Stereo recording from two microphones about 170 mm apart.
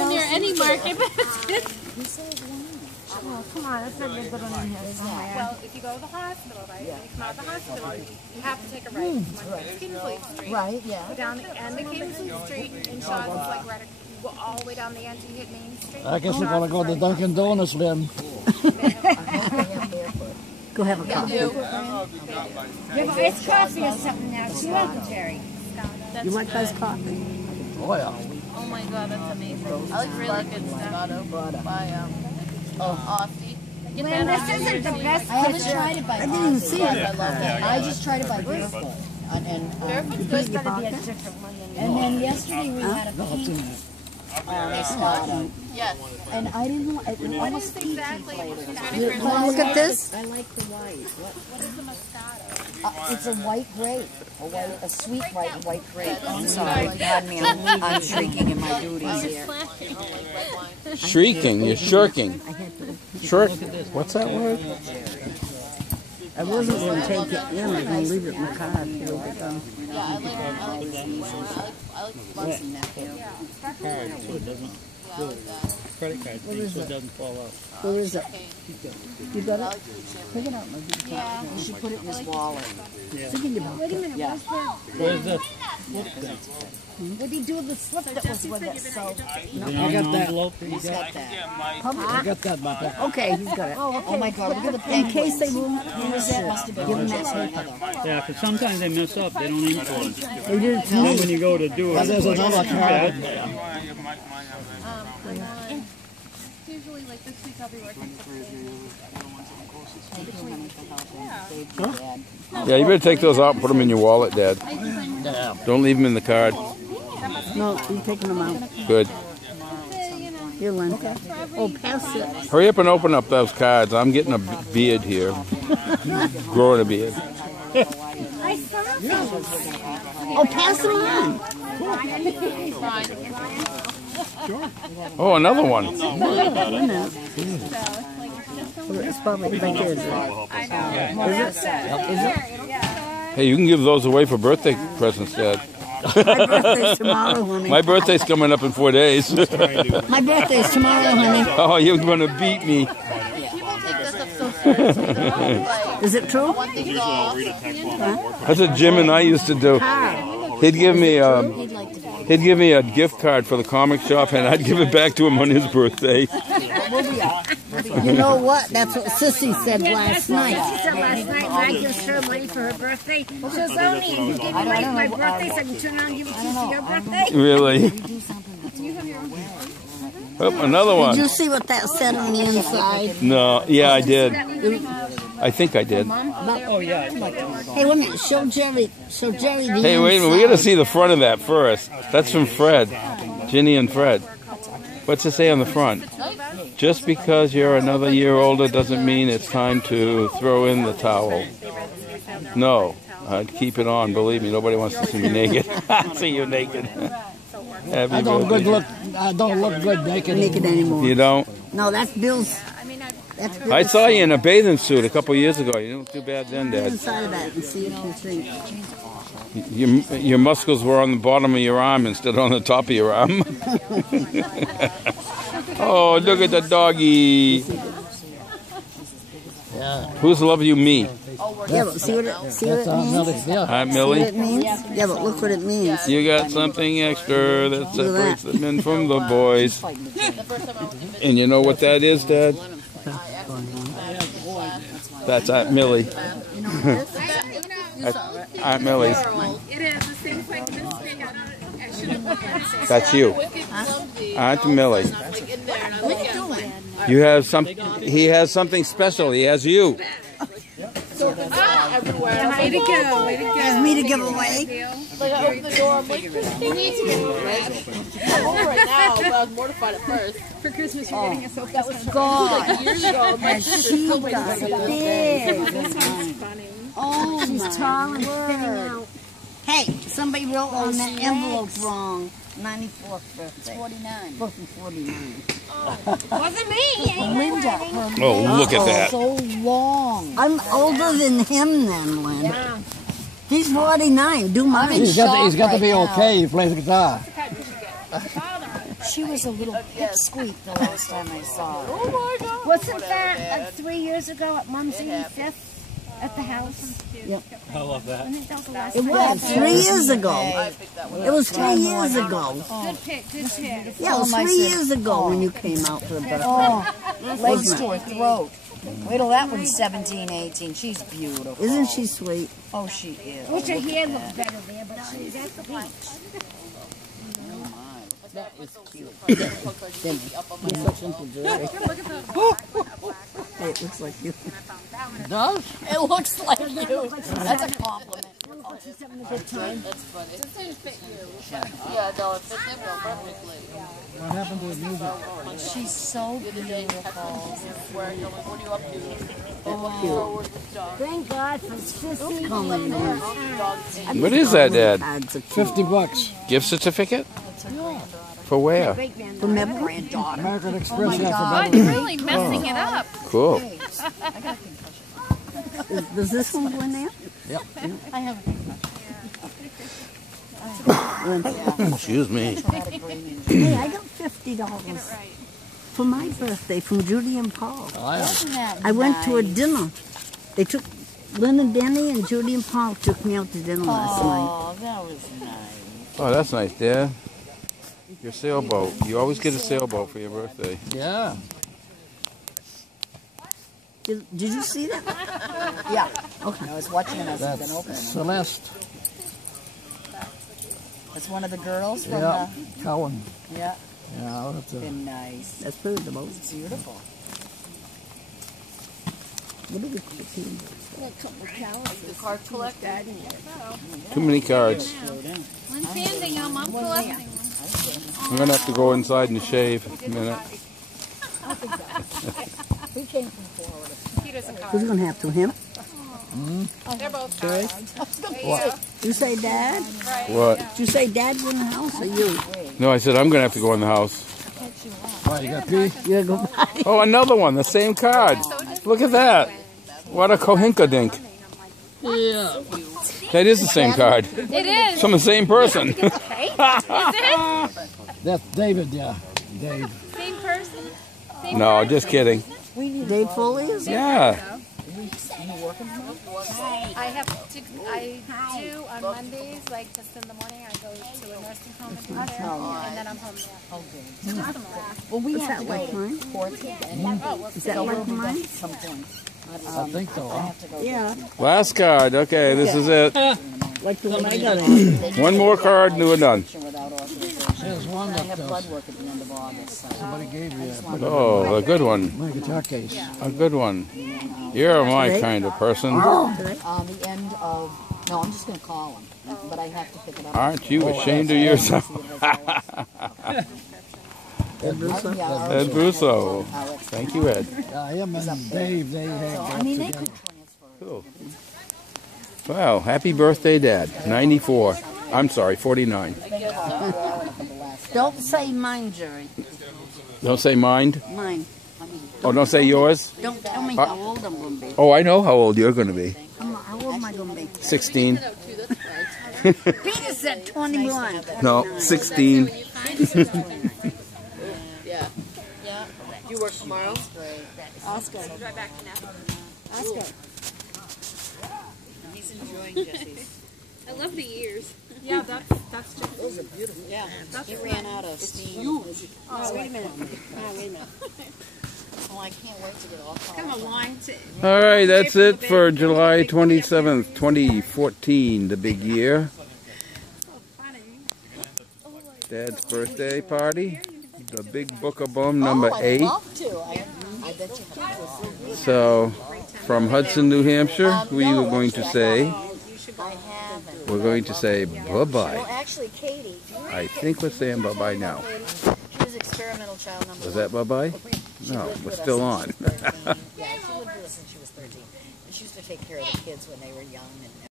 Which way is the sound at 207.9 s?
10° left (ahead or behind).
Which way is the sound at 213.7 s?
10° left (ahead or behind).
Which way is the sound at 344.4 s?
20° right (ahead or behind).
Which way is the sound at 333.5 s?
10° right (ahead or behind).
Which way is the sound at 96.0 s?
35° left (ahead or behind).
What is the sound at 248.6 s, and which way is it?
Speech, 15° left (ahead or behind).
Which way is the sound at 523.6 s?
10° left (ahead or behind).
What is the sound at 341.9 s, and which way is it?
Speech, 30° right (ahead or behind).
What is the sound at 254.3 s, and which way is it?
Speech, 15° left (ahead or behind).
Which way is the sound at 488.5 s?
20° left (ahead or behind).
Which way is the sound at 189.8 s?
10° left (ahead or behind).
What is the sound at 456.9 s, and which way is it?
Speech, 5° left (ahead or behind).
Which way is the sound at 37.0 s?
10° left (ahead or behind).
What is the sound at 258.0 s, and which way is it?
Speech, 20° left (ahead or behind).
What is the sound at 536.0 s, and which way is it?
Speech, 20° right (ahead or behind).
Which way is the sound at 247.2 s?
60° right (ahead or behind).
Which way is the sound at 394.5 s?
Centre (ahead or behind).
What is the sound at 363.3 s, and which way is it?
Speech, 15° left (ahead or behind).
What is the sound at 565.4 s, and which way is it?
Speech, 15° right (ahead or behind).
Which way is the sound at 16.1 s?
25° left (ahead or behind).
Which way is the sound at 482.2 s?
25° left (ahead or behind).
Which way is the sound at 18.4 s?
35° right (ahead or behind).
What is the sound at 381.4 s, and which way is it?
Speech, 25° right (ahead or behind).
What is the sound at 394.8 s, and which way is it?
Speech, 15° right (ahead or behind).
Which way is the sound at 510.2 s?
25° left (ahead or behind).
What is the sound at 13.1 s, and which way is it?
Speech, 10° left (ahead or behind).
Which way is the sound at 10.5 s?
15° left (ahead or behind).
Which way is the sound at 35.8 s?
30° left (ahead or behind).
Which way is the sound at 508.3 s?
5° right (ahead or behind).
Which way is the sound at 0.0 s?
35° left (ahead or behind).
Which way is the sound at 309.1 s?
35° right (ahead or behind).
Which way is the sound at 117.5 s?
10° right (ahead or behind).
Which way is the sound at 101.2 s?
60° right (ahead or behind).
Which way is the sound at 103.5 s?
10° right (ahead or behind).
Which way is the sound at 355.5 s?
35° left (ahead or behind).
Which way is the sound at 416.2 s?
5° right (ahead or behind).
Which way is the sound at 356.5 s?
Centre (ahead or behind).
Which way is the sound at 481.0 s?
10° left (ahead or behind).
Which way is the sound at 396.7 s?
20° left (ahead or behind).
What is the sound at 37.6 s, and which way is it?
Speech, 30° left (ahead or behind).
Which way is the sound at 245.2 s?
30° left (ahead or behind).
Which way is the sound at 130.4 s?
25° right (ahead or behind).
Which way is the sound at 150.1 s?
35° right (ahead or behind).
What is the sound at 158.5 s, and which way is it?
Speech, 10° left (ahead or behind).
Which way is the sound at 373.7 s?
5° right (ahead or behind).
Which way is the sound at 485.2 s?
10° left (ahead or behind).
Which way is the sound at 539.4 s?
45° left (ahead or behind).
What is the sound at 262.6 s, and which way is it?
Speech, 50° right (ahead or behind).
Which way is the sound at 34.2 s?
5° left (ahead or behind).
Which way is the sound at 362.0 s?
Centre (ahead or behind).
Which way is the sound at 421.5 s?
Centre (ahead or behind).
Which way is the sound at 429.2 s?
35° right (ahead or behind).